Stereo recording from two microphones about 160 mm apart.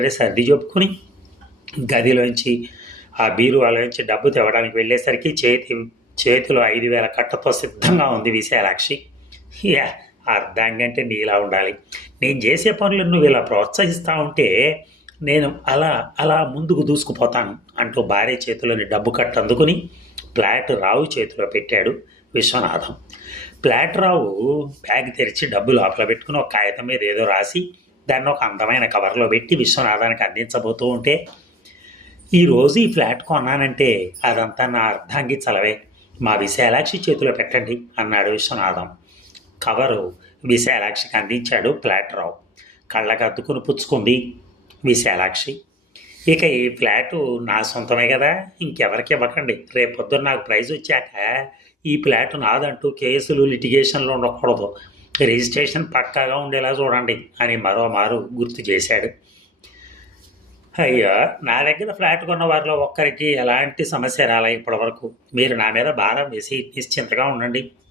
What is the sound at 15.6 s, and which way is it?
Speech, 40° right (ahead or behind).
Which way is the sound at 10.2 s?
45° right (ahead or behind).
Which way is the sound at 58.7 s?
45° right (ahead or behind).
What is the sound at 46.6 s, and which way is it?
Speech, 50° right (ahead or behind).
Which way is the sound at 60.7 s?
45° right (ahead or behind).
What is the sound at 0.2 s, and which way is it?
Speech, 45° right (ahead or behind).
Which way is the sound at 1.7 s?
45° right (ahead or behind).